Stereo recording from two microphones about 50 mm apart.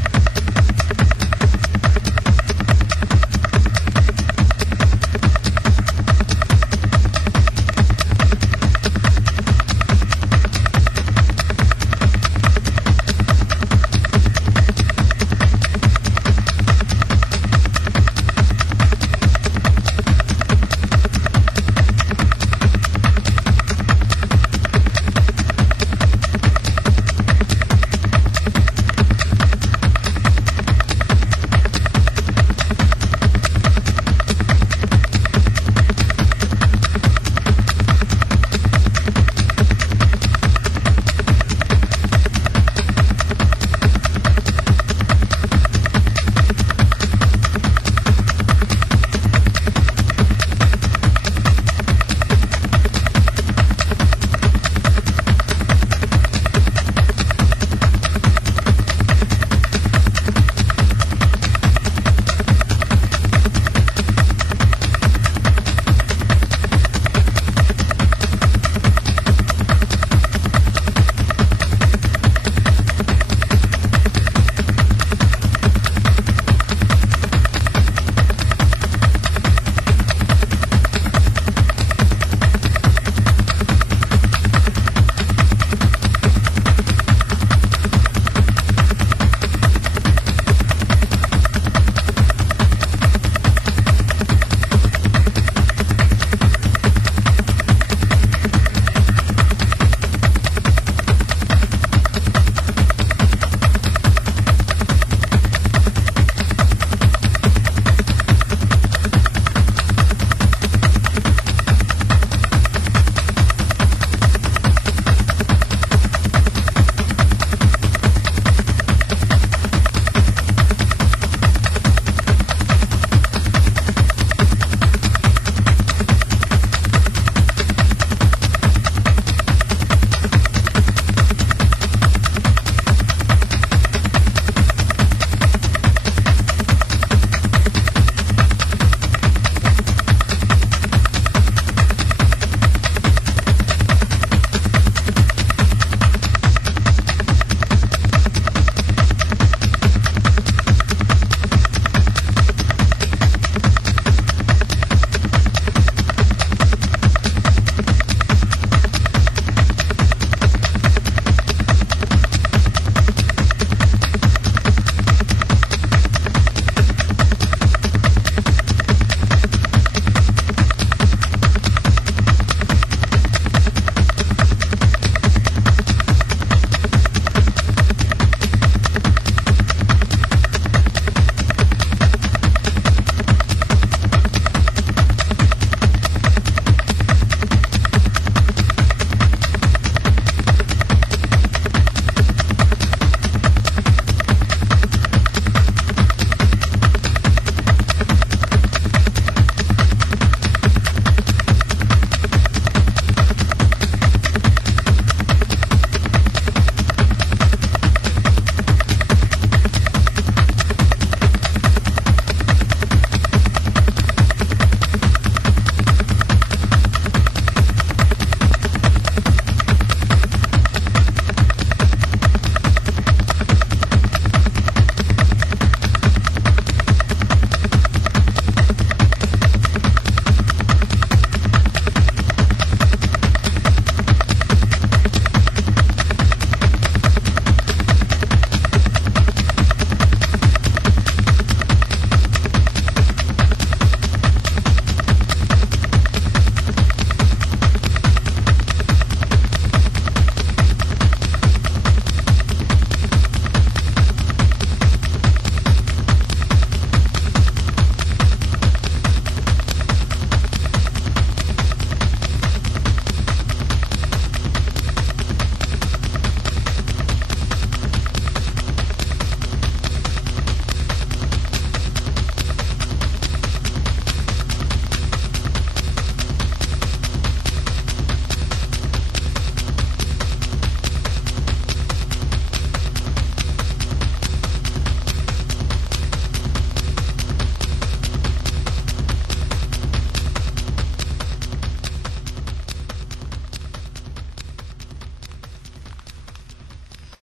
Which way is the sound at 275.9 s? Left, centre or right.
Centre.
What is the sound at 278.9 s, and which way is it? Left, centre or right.
Music, centre.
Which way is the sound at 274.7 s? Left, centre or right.
Left.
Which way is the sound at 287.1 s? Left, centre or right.
Centre.